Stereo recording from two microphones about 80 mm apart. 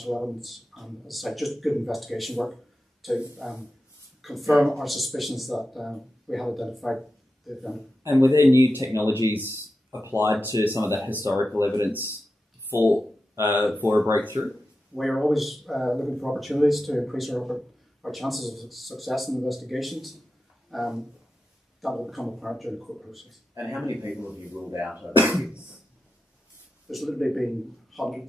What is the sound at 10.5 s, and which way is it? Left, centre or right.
Speech, right.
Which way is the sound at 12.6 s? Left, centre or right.
Right.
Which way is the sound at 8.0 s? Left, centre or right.
Right.